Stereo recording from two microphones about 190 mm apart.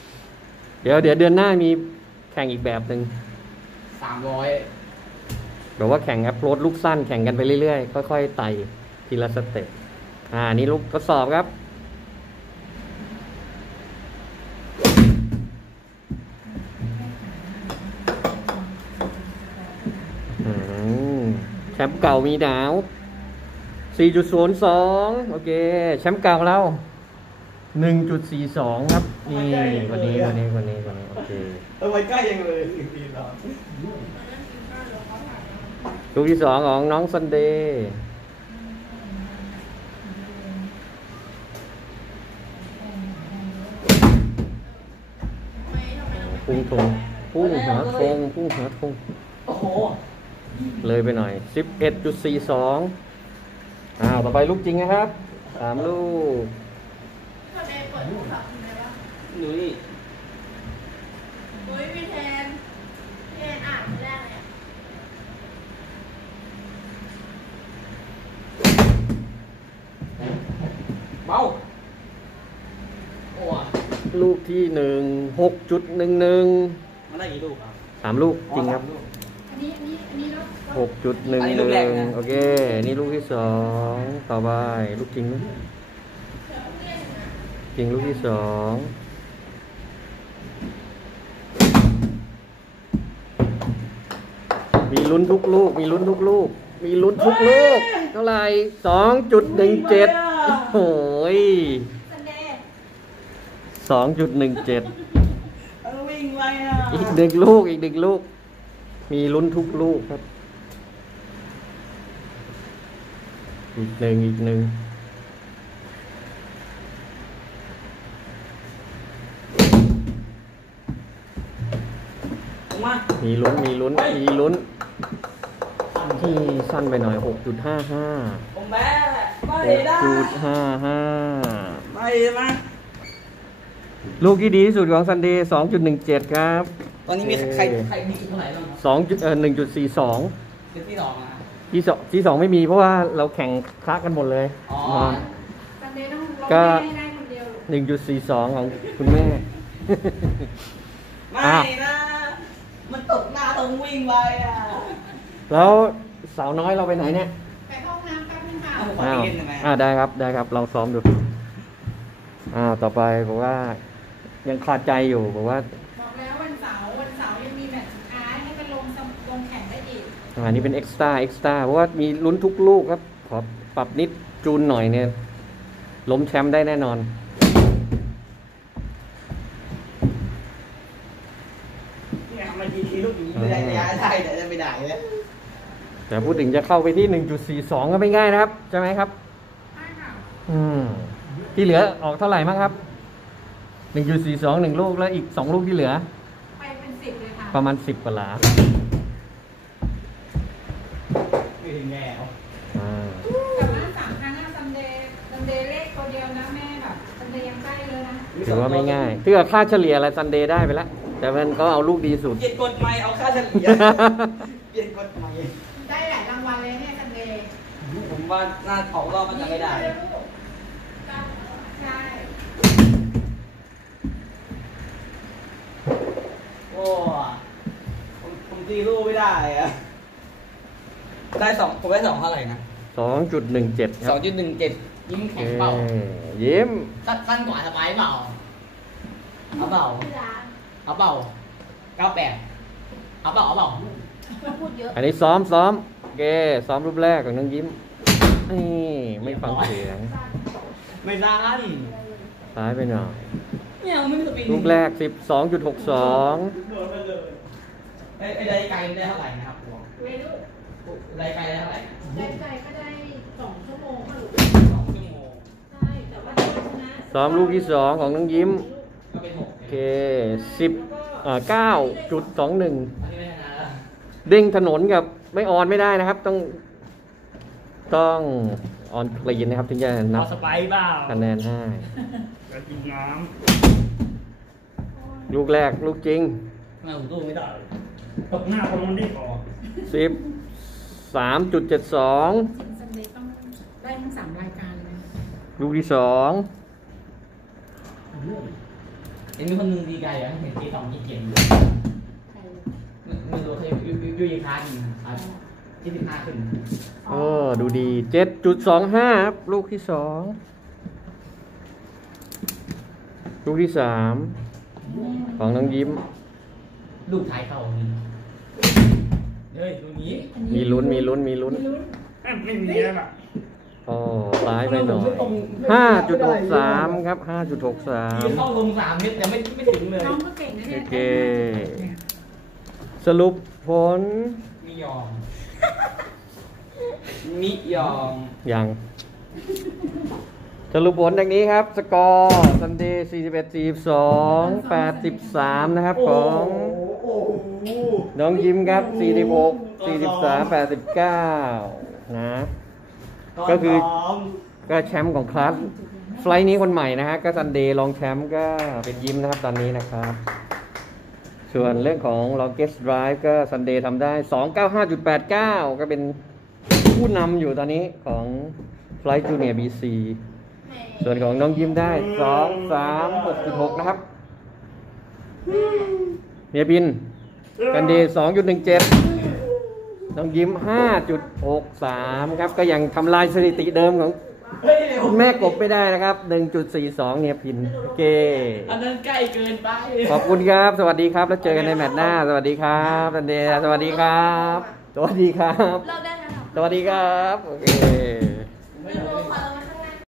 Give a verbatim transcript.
เดี๋ยวเดี๋ยวเดือนหน้ามีแข่งอีกแบบหนึ่งสามร้อยแบบว่าแข่งแอปโรดลูกสั้นแข่งกันไปเรื่อยๆค่อยๆไต่ทีละสเต็ปอ่านี่ลูกทดสอบครับแชมป์เก่ามีหนาว สี่จุดศูนย์สอง โอเคแชมป์เก่าเรา หนึ่งจุดสี่สอง ครับนี่วันนี้วันนี้วันนี้วันนี้โอเคเออไว้ใกล้ยังเลยลูกที่สองของน้องซันเดย์พุ่งทงพุ่งหาทงพุ่งหาทงโอ้โหเลยไปหน่อย สิบเอ็ดจุดสี่สอง อ้าวต่อไปลูกจริงนะครับสามลูกหนุ่ยหนุ่ยพี่แทนพี่แทนอ่านไม่ได้เลยเบาโอ้ลูกที่หนึ่ง หกจุดหนึ่งหนึ่งมันได้กี่ลูกครับสามลูกจริงครับหกจุดหนึ่งหนึ่งโอเคนี่ลูกที่สองต่อไปลูกจริงไหมจริงลูกที่สองมีลุ้นทุกลูกมีลุ้นทุกลูกมีลุ้นทุกลูกเท่าไหร่ สองจุดหนึ่งเจ็ด โอ้ย สองจุดหนึ่งเจ็ด อีกหนึ่งลูกอีกหนึ่งลูกมีลุ้นทุกลูกครับอีกหนึ่งอีกหนึ่งมีลุ้นมีลุ้นมีลุ้นที่สั้นไปหน่อย หกจุดห้าห้า หกจุดห้าห้า ไม่มาลูกที่ดีที่สุดของซันเดย์ สองจุดหนึ่งเจ็ด ครับตอนนี้มีใครใครมีเท่าไหร่บ้างสองจุดเอ่อ หนึ่งจุดสี่สอง คือที่สองนะที่สองที่สองไม่มีเพราะว่าเราแข่งคละกันหมดเลยอ๋อซันเดย์ต้องลงได้ได้คนเดียว หนึ่งจุดสี่สอง ของคุณแม่ไม่นะมันตกหน้าตรงวิ่งไปอ่ะแล้วสาวน้อยเราไปไหนเนี่ยไปห้องน้ำแป๊บนึงค่ะอ้าวอ่าได้ครับได้ครับลองซ้อมดูอ่าต่อไปบอกว่ายังขาดใจอยู่บอกว่าบอกแล้ววันเสาร์วันเสาร์ยังมีแมตช์สุดท้ายให้ไปลงลงแข่งได้อีกอ่านี่เป็นเอ็กซ์ตร้าเอ็กซ์ตร้าเพราะว่ามีลุ้นทุกลูกครับขอปรับนิดจูนหน่อยเนี่ยล้มแชมป์ได้แน่นอนไม่ได้ไม่ได้แต่จะไม่ได้เลยแต่พูดถึงจะเข้าไปที่ หนึ่งจุดสี่สอง ก็ไม่ง่ายนะครับใช่ไหมครับใช่ค่ะอืมที่เหลือออกเท่าไหร่มั้งครับ หนึ่งจุดสี่สอง หนึ่งลูกแล้วอีกสองลูกที่เหลือไปเป็นสิบเลยค่ะประมาณสิบกว่าหลาไม่ถึงแง่ กลับมาสามครั้งอะซัมเดย์ซัมเดย์เลขตัวเดียวนะแม่แบบซัมเดย์ยังได้เลยนะถือว่าไม่ง่ายถ้าค่าเฉลี่ยอะไรซัมเดย์ได้ไปแล้วแต่มันก็เอาลูกดีสุดเปลี่ยนกฎใหม่เอาค่าเฉลี่ยเปลี่ยนกฎใหม่ได้หลายรางวัลเลยเนี่ยซัมเดย์ผมว่าหน้าของรอบมันจะไม่ได้ใช่โอ้ผมผมตีลูกไม่ได้อะได้สองผมได้สองเท่าไหร่นะสองจุดหนึ่งเจ็ดสองจุดหนึ่งเจ็ดยิ้มแข็งเบายิ้มสั้นกว่าสบายเบาเอาเบาเอาเบาเก้าแปดเอาเบาเอาเบาพูดเยอะอันนี้ซ้อมซ้อมเกซ้อมรูปแรกของน้องยิ้มนี่ไม่ฟังเสียงไม่สั้นซ้ายไปหน่อยรูปแรกสิบสองจุดหกสองไอ้ได้ไกลได้เท่าไหร่นะครับไม่รู้ได้ไกลได้เท่าไหร่ได้ไกลก็ได้สองชั่วโมงค่ะลูกสองชั่วโมงใช่แต่ว่าชนะซ้อมลูกที่สองของน้องยิ้มก็เป็นหกโอเคสิบอ่าเก้าจุดสองหนึ่งเด้งถนนกับไม่ออนไม่ได้นะครับต้องต้องออนคลีนนะครับถึงจะนับคะแนนให้จะกินน้ำลูกแรกลูกจริงไม่ผมตู้ไม่ได้ตกหน้าคนมันได้ก่อสิบสามจุดเจ็ดสองซัมเดย์ต้องได้ทั้งสามรายการเลยลูกที่สองเห็นมีคนนึงดีไกลอ่ะเห็นตีสองเก่งๆอยู่ไม่รู้ใครยูยีคาร์ดียี่สิบห้าขึ้นโอ้ดูดีเจ็ดจุดสองห้าครับลูกที่สองลูกที่สามของน้องยิ้มลูกท้ายเข้าเฮ้ยตรงนี้มีลุ้นมีลุ้นมีลุ้นไม่มีแล้วอ่ะอ๋อซ้ายไปหน่อยห้าจุดหกสามครับห้าจุดหกสามเข้าลงสามเมตรแต่ไม่ไม่ถึงเลยน้องก็เก่งนะเนี่ยโอเคสรุปผลมียอมมิยอมยังสรุปผลอย่างนี้ครับสกอร์ซันเดย์สี่สิบเอ็ด สี่สิบสองแปดสิบสามนะครับของน้องยิ้มครับสี่สิบหก สี่สิบสาม แปดสิบเก้านะก็คือก็แชมป์ของคลาสไฟล์นี้คนใหม่นะฮะก็ซันเดย์รองแชมป์ก็เป็นยิ้มนะครับตอนนี้นะครับส่วนเรื่องของ longest drive ก็ซันเดย์ทำได้ สองเก้าห้าจุดแปดเก้า ก็เป็นผู้นำอยู่ตอนนี้ของไฟล์จูเนียร์ บี ซี ส่วนของน้องยิ้มได้ สอง สาม หกจุดหก นะครับเมียบินกันเดย์ สองจุดหนึ่งเจ็ด น้องยิ้ม ห้าจุดหกสาม ครับก็ยังทำลายสถิติเดิมของคุณแม่กบไม่ได้นะครับ หนึ่งจุดสี่สอง เนี่ยพินโอเคอันนั้นใกล้เกินไปขอบคุณครับสวัสดีครับแล้วเจอกันในแมตช์หน้าสวัสดีครับกันเดย์สวัสดีครับสวัสดีครับสวัสดีครับโอเค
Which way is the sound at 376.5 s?
Centre (ahead or behind).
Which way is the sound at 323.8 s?
5° right (ahead or behind).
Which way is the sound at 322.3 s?
70° right (ahead or behind).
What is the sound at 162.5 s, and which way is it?
Speech, 10° right (ahead or behind).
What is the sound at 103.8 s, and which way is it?
Speech, centre (ahead or behind).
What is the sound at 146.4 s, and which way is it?
Speech, 5° right (ahead or behind).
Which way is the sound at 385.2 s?
15° right (ahead or behind).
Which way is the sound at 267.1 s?
Centre (ahead or behind).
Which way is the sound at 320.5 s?
5° right (ahead or behind).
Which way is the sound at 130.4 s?
Centre (ahead or behind).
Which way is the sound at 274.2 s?
5° right (ahead or behind).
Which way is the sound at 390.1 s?
5° right (ahead or behind).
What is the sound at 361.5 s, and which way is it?
Speech, 5° left (ahead or behind).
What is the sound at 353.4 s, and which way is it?
Speech, 5° right (ahead or behind).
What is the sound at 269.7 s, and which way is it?
Speech, centre (ahead or behind).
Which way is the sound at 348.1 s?
5° right (ahead or behind).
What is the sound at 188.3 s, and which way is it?
Speech, 5° right (ahead or behind).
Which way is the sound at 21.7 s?
Centre (ahead or behind).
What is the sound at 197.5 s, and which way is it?
Speech, 5° right (ahead or behind).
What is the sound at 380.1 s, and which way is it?
Speech, 5° right (ahead or behind).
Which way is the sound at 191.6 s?
5° right (ahead or behind).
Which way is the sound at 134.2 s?
5° left (ahead or behind).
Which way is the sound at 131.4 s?
5° left (ahead or behind).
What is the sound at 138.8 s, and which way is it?
Speech, centre (ahead or behind).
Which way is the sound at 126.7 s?
5° right (ahead or behind).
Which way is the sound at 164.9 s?
5° right (ahead or behind).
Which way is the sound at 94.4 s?
20° left (ahead or behind).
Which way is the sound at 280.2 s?
70° right (ahead or behind).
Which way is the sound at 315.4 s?
Centre (ahead or behind).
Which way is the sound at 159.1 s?
Centre (ahead or behind).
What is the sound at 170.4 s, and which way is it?
Speech, centre (ahead or behind).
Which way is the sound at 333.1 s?
Centre (ahead or behind).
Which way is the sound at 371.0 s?
Centre (ahead or behind).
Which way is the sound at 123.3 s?
Centre (ahead or behind).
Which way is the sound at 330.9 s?
5° left (ahead or behind).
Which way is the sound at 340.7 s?
Centre (ahead or behind).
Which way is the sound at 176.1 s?
Centre (ahead or behind).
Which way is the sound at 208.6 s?
5° right (ahead or behind).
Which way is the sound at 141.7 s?
5° right (ahead or behind).